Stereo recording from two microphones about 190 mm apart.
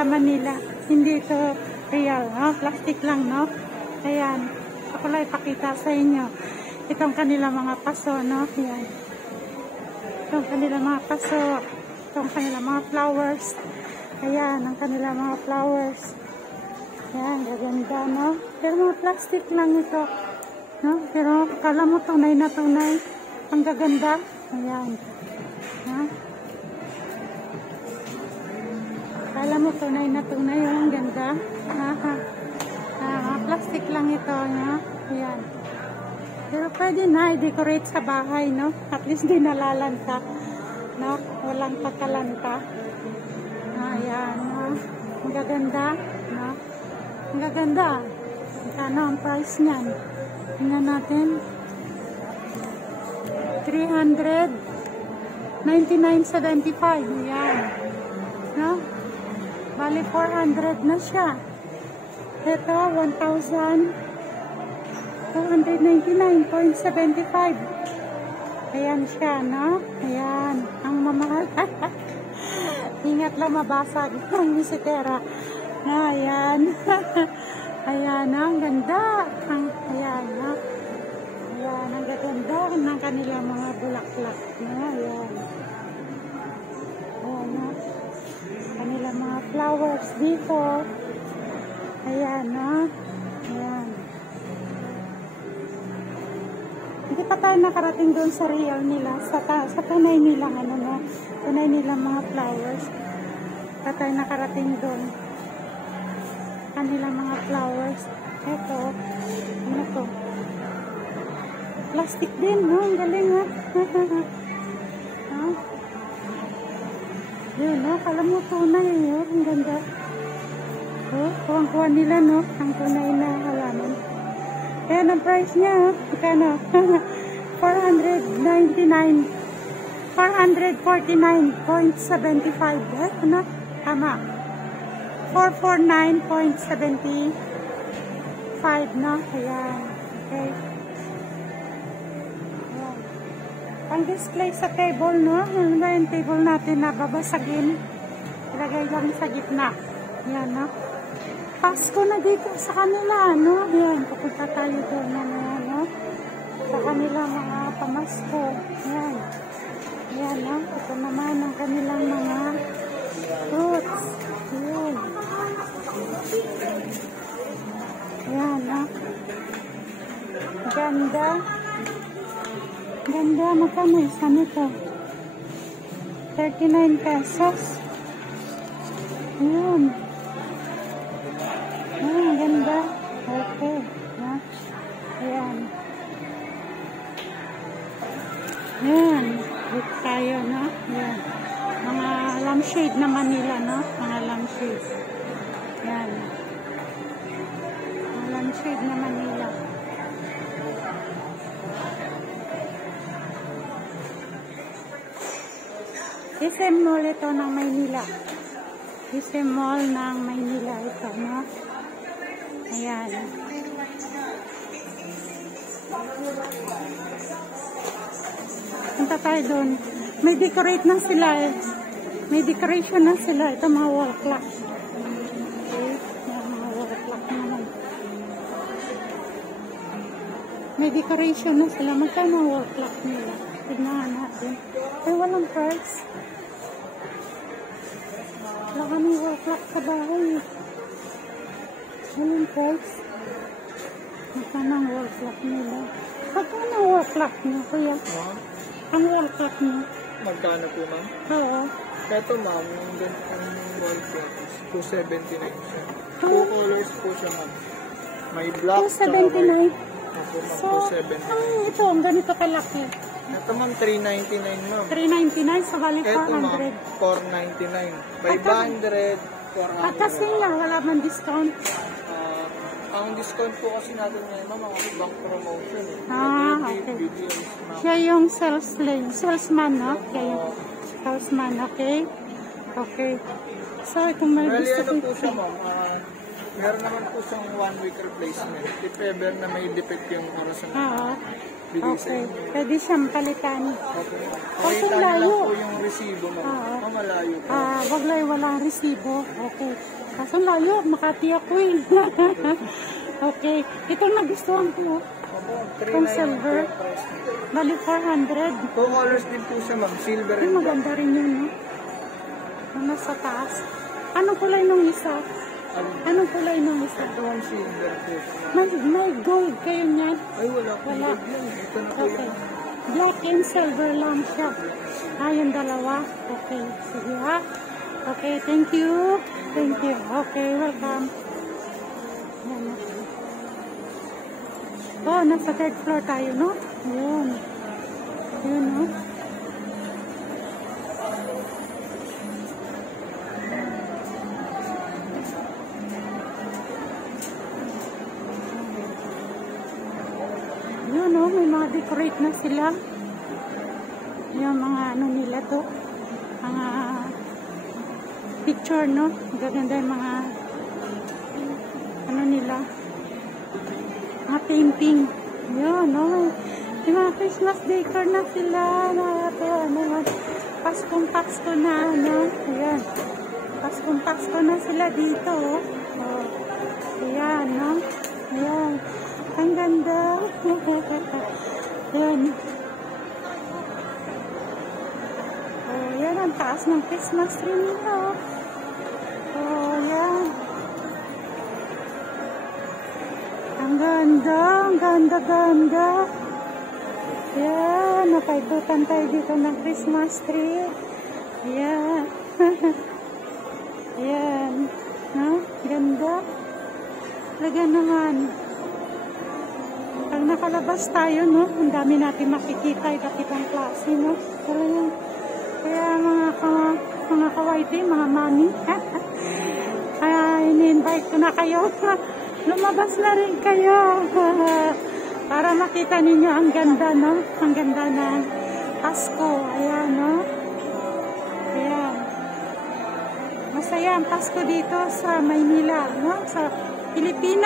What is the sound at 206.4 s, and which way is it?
A woman's voice, 10° right (ahead or behind).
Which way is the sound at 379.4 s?
15° left (ahead or behind).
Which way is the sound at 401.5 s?
Centre (ahead or behind).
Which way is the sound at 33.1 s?
Centre (ahead or behind).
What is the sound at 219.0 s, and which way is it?
Speech, 10° left (ahead or behind).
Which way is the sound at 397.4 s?
5° left (ahead or behind).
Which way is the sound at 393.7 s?
15° left (ahead or behind).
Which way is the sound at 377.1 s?
10° left (ahead or behind).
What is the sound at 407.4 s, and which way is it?
A woman's voice, centre (ahead or behind).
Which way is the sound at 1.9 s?
5° left (ahead or behind).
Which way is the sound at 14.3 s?
15° left (ahead or behind).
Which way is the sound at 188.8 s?
5° right (ahead or behind).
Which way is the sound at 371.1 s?
Centre (ahead or behind).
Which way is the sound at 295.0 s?
20° left (ahead or behind).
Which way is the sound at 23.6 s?
10° left (ahead or behind).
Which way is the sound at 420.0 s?
5° right (ahead or behind).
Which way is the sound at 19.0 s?
15° left (ahead or behind).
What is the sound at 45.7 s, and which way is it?
A woman's voice, 10° left (ahead or behind).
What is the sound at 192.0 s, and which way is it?
Music, 5° right (ahead or behind).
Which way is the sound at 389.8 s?
15° left (ahead or behind).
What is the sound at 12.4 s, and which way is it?
A woman's voice, 5° left (ahead or behind).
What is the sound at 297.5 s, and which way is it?
Speech, 10° left (ahead or behind).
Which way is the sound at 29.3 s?
10° left (ahead or behind).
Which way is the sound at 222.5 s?
10° left (ahead or behind).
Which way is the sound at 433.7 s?
Centre (ahead or behind).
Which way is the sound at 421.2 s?
5° right (ahead or behind).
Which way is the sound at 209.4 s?
Centre (ahead or behind).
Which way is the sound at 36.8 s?
10° left (ahead or behind).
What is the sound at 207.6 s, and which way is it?
Music, 10° right (ahead or behind).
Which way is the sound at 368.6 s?
Centre (ahead or behind).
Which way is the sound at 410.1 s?
Centre (ahead or behind).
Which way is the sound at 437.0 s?
Centre (ahead or behind).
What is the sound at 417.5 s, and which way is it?
A woman's voice, 10° right (ahead or behind).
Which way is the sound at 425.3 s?
Centre (ahead or behind).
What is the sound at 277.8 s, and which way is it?
A woman's voice, 5° left (ahead or behind).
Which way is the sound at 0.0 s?
Centre (ahead or behind).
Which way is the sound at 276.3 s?
10° left (ahead or behind).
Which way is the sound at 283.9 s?
30° left (ahead or behind).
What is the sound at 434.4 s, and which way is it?
Speech, centre (ahead or behind).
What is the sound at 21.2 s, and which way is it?
Speech, 10° left (ahead or behind).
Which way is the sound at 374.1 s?
15° left (ahead or behind).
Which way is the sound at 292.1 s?
10° left (ahead or behind).